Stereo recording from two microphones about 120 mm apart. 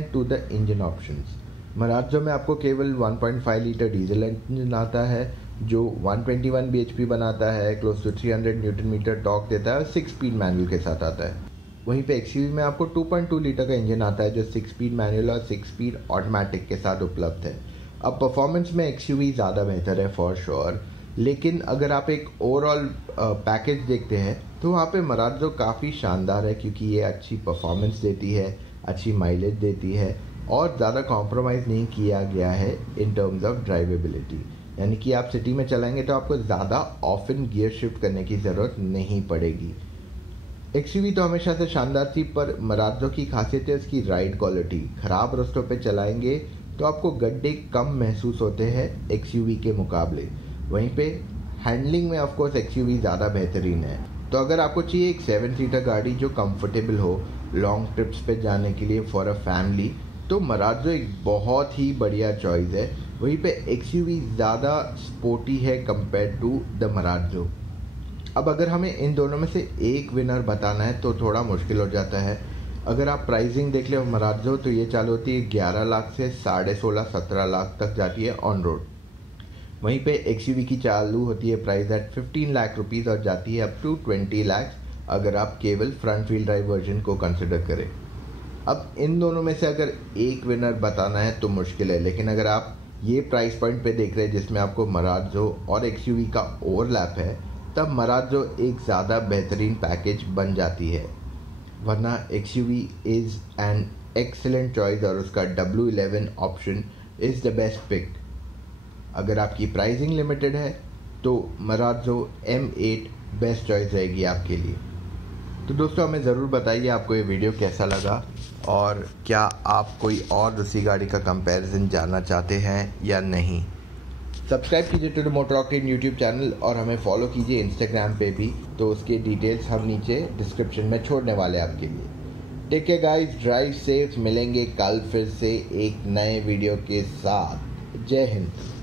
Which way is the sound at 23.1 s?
50° right (ahead or behind).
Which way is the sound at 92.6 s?
50° right (ahead or behind).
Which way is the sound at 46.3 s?
45° right (ahead or behind).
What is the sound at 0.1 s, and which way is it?
A man's voice, 45° right (ahead or behind).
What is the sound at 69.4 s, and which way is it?
Speech, 50° right (ahead or behind).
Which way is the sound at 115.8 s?
45° right (ahead or behind).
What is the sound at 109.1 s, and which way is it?
Speech, 45° right (ahead or behind).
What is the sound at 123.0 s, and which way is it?
Speech, 20° right (ahead or behind).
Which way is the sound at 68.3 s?
45° right (ahead or behind).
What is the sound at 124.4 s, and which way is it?
A man's voice, 40° right (ahead or behind).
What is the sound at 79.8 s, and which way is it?
Speech, 50° right (ahead or behind).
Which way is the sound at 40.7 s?
45° right (ahead or behind).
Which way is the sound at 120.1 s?
65° right (ahead or behind).